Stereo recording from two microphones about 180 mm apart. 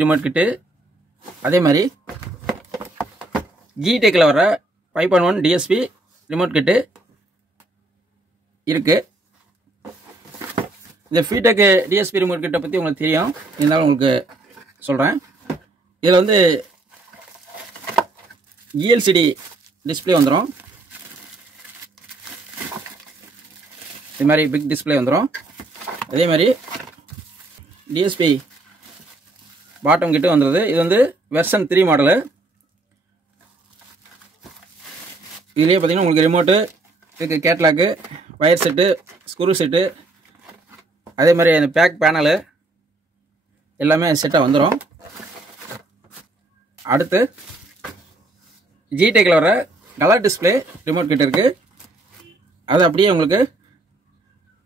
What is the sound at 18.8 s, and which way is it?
Speech, 25° right (ahead or behind).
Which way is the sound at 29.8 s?
10° right (ahead or behind).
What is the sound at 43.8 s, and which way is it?
Speech, 15° right (ahead or behind).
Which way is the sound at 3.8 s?
Centre (ahead or behind).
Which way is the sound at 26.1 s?
35° right (ahead or behind).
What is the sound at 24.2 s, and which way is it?
Speech, 10° right (ahead or behind).